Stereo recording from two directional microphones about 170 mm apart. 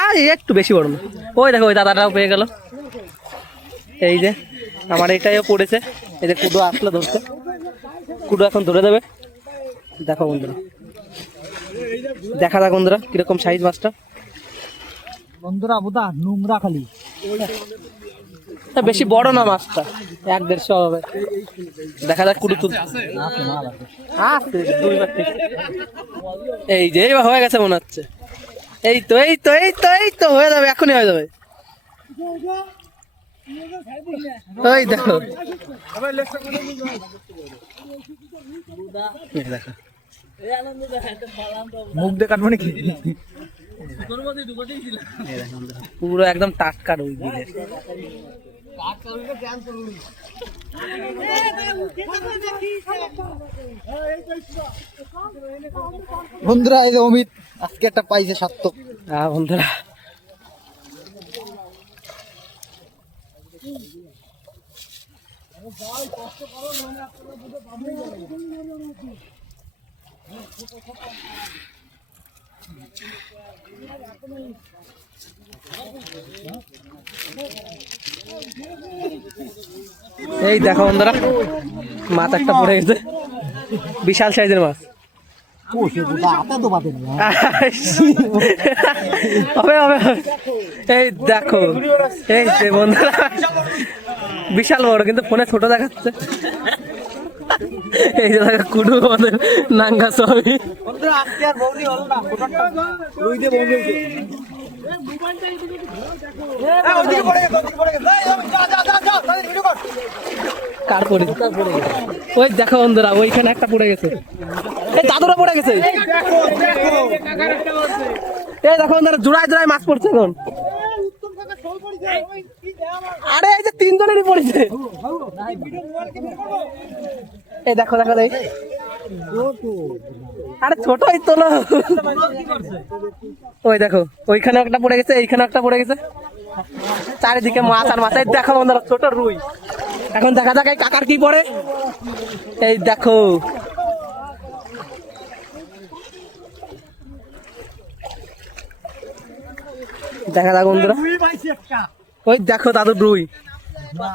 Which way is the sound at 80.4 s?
15° right (ahead or behind).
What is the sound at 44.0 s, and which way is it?
A man's voice, 20° left (ahead or behind).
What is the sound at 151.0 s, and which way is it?
Speech, 80° right.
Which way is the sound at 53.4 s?
55° left (ahead or behind).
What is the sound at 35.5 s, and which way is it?
Speech, 5° left (ahead or behind).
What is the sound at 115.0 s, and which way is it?
Speech, 35° right (ahead or behind).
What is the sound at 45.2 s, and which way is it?
Speech, 50° left (ahead or behind).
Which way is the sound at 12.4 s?
10° right (ahead or behind).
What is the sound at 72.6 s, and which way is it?
Speech, 90° right.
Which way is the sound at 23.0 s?
65° left (ahead or behind).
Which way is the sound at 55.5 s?
40° left (ahead or behind).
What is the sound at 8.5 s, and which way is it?
Speech, 10° left (ahead or behind).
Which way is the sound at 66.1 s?
25° left (ahead or behind).